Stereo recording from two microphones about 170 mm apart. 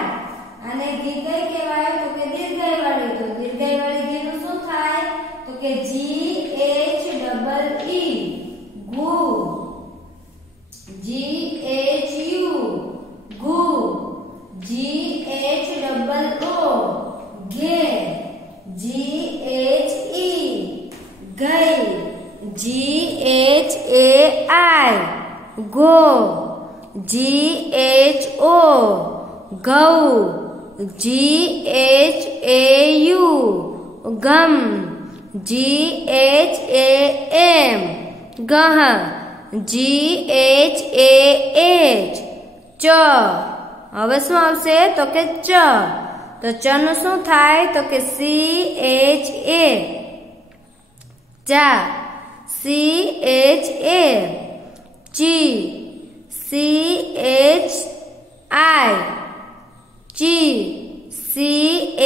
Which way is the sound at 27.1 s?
10° right (ahead or behind).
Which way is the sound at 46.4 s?
10° right (ahead or behind).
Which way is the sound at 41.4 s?
5° right (ahead or behind).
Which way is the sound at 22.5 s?
40° right (ahead or behind).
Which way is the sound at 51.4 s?
5° right (ahead or behind).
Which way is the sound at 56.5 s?
5° right (ahead or behind).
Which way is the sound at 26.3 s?
Centre (ahead or behind).